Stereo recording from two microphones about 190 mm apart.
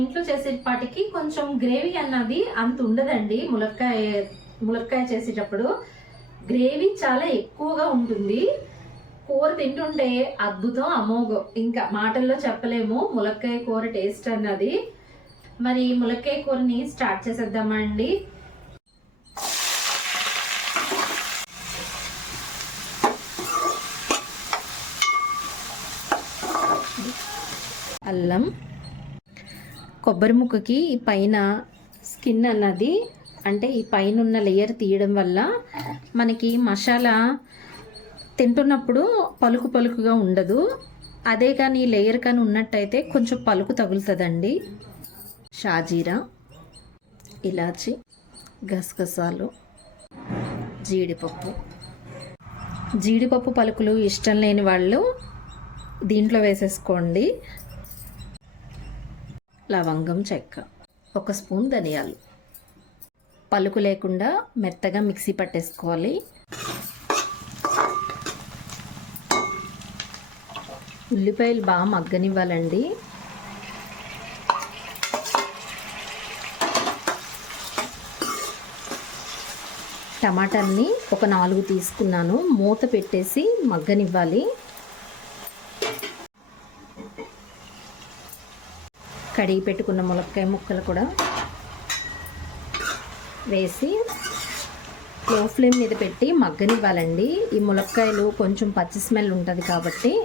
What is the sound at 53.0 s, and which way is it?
A woman's voice, 60° left (ahead or behind).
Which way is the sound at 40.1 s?
60° left (ahead or behind).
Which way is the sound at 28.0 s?
45° left (ahead or behind).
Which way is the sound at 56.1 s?
60° left (ahead or behind).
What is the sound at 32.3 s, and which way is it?
A woman's voice, 45° left (ahead or behind).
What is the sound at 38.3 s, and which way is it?
A woman's voice, 60° left (ahead or behind).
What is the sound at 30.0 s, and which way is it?
A woman's voice, 55° left (ahead or behind).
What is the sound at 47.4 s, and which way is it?
A woman's voice, 55° left (ahead or behind).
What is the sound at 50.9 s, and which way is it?
Speech, 60° left (ahead or behind).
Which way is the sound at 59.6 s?
55° left (ahead or behind).